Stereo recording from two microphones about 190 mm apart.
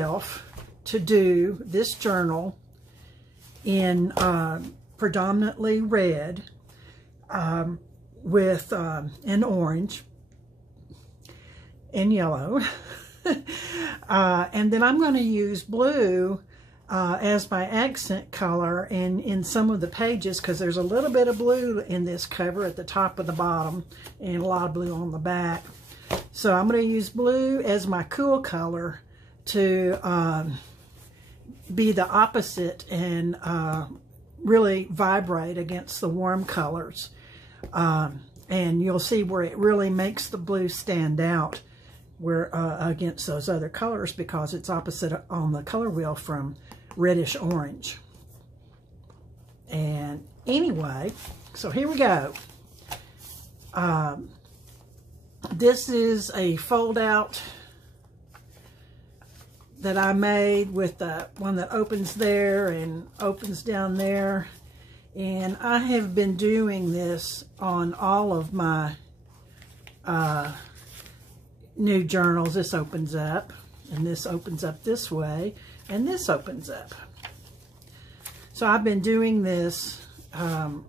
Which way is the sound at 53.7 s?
20° right (ahead or behind).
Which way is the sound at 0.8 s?
15° right (ahead or behind).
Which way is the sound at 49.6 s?
15° right (ahead or behind).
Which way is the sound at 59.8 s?
15° right (ahead or behind).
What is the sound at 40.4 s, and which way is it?
Speech, 15° right (ahead or behind).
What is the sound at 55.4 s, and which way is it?
Speech, 15° right (ahead or behind).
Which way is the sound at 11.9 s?
15° right (ahead or behind).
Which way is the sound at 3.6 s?
15° right (ahead or behind).